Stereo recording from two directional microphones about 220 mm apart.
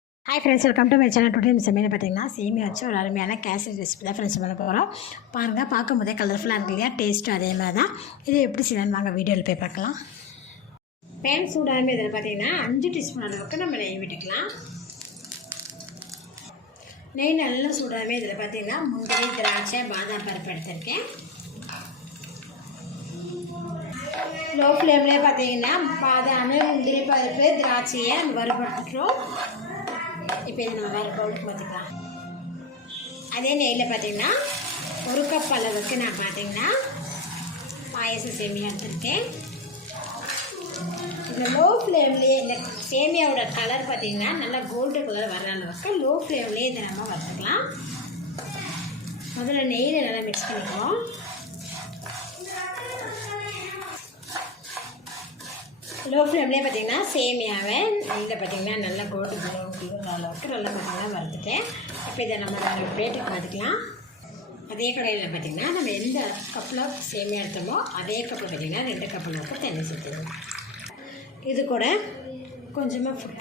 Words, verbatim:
Hi friends, welcome to my channel. Today நம்ம சமையல் பார்த்தீங்கன்னா சேமியா வச்சு ஒரு அருமையான கேசரி ரெசிபி தான் ஃப்ரெண்ட்ஸ் பண்ண போகிறோம். பாருங்கள், பார்க்கும்போதே கலர்ஃபுல்லாக இருக்கு இல்லையா? டேஸ்ட்டும் அதே மாதிரி தான். இது எப்படி செய்யலான்னு வாங்க வீடியோவில் போய் பார்க்கலாம். பேன் சூடாகவே இதில் பார்த்தீங்கன்னா அஞ்சு டீஸ்பூன் அளவுக்கு நம்ம நெய் விட்டுக்கலாம். நெய் நல்லா சூடாகவே இதில் பார்த்தீங்கன்னா முந்திரி, திராட்சை, பாதாம் பருப்பு எடுத்திருக்கேன். லோ ஃப்ளேம்லேயே பார்த்தீங்கன்னா பாதாம், முந்திரி பருப்பு, திராட்சையை அந்த வறுபடுத்துக்கிறோம். இப்போ இது நம்ம வேறு பவுலுக்கு பார்த்துக்கலாம். அதே நெய்யில் பார்த்தீங்கன்னா ஒரு கப் அளவுக்கு நான் பார்த்தீங்கன்னா பாயசம் சேமியா எடுத்துருக்கேன். இந்த லோ ஃப்ளேம்லேயே இந்த சேமியாவோட கலர் பார்த்தீங்கன்னா நல்லா கோல்டு கலர் வர்ற அளவுக்கு லோ ஃப்ளேம்லேயே இதை நம்ம வறுத்துக்கலாம். முதல்ல நெய்யில் நல்லா மிக்ஸ் பண்ணிக்குவோம். லோ ஃப்ளேம்லேயே பார்த்தீங்கன்னா சேமியாவை நெய்யில் பார்த்தீங்கன்னா நல்லா கோல்டு ப்ரௌன் அளவுக்கு நல்லா பார்த்தீங்கன்னா வறுத்துட்டேன். இப்போ இதை நம்ம வேறு பிளேட்டுக்கு பார்த்துக்கலாம். அதே கடையில் பார்த்திங்கன்னா நம்ம எந்த கப்பில் சேமியா எடுத்தோமோ அதே கப்பில் பார்த்திங்கன்னா ரெண்டு கப் அளவுக்கு தண்ணி சேர்த்துக்கணும். இது கூட கொஞ்சமாக ஃபுட்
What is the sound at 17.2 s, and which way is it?
A woman's voice, 40° left (ahead or behind).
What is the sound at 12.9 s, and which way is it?
A woman's voice, centre (ahead or behind).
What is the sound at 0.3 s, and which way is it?
A woman's voice, 40° left (ahead or behind).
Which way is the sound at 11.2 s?
40° left (ahead or behind).